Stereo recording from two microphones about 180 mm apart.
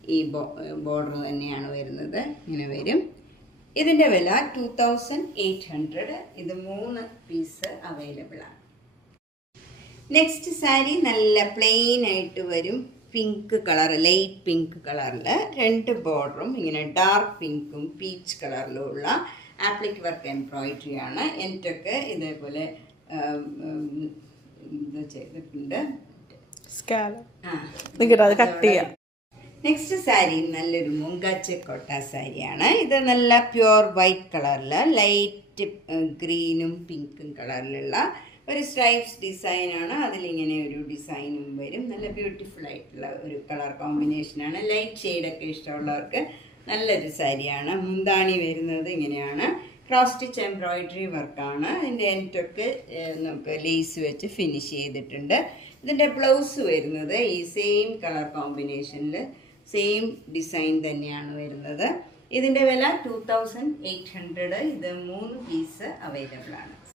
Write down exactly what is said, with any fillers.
ഈ ബോർഡർ തന്നെയാണ് വരുന്നത്. ഇങ്ങനെ വരും. ഇതിൻ്റെ വില ടു തൗസൻഡ് എയ്റ്റ് ഹൺഡ്രഡ്. ഇത് മൂന്ന് പീസ് അവൈലബിൾ ആണ്. നെക്സ്റ്റ് സാരി നല്ല പ്ലെയിൻ ആയിട്ട് വരും. പിങ്ക് കളർ, ലൈറ്റ് പിങ്ക് കളറിൽ രണ്ട് ബോർഡറും ഇങ്ങനെ ഡാർക്ക് പിങ്കും പീച്ച് കളറിലും ഉള്ള ആപ്ലിക് വർക്ക് എംബ്രോയിഡറി ആണ്. എനിക്കൊക്കെ ഇതേപോലെ ഇത് ചെയ്തിട്ടുണ്ട്. നെക്സ്റ്റ് സാരി നല്ലൊരു മുങ്കാച്ചി കോട്ട സാരിയാണ്. ഇത് നല്ല പ്യുവർ വൈറ്റ് കളറിൽ ലൈറ്റ് ഗ്രീനും പിങ്കും കളറിലുള്ള ഒരു സ്ട്രൈപ്സ് ഡിസൈനാണ്. അതിലിങ്ങനെ ഒരു ഡിസൈനും വരും. നല്ല ബ്യൂട്ടിഫുൾ ആയിട്ടുള്ള ഒരു കളർ കോമ്പിനേഷനാണ്. ലൈറ്റ് ഷെയ്ഡൊക്കെ ഇഷ്ടമുള്ളവർക്ക് നല്ലൊരു സാരിയാണ്. മുന്താണി വരുന്നത് ഇങ്ങനെയാണ്. ക്രോസ് സ്റ്റിച്ച് എംബ്രോയിഡറി വർക്കാണ്. അതിൻ്റെ എൻറ്റൊക്കെ നമുക്ക് ലേസ് വെച്ച് ഫിനിഷ് ചെയ്തിട്ടുണ്ട്. ഇതിൻ്റെ ബ്ലൗസ് വരുന്നത് ഈ സെയിം കളർ കോമ്പിനേഷനിൽ സെയിം ഡിസൈൻ തന്നെയാണ് വരുന്നത്. ഇതിൻ്റെ വില ടു തൗസൻഡ് എയ്റ്റ് ഹൺഡ്രഡ്. ഇത് മൂന്ന് പീസ് അവൈലബിൾ ആണ്.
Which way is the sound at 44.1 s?
25° left (ahead or behind).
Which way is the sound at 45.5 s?
30° left (ahead or behind).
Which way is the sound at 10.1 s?
20° left (ahead or behind).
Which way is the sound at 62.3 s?
30° left (ahead or behind).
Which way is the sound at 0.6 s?
30° left (ahead or behind).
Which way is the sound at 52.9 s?
45° left (ahead or behind).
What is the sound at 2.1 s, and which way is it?
A woman's voice, 60° left (ahead or behind).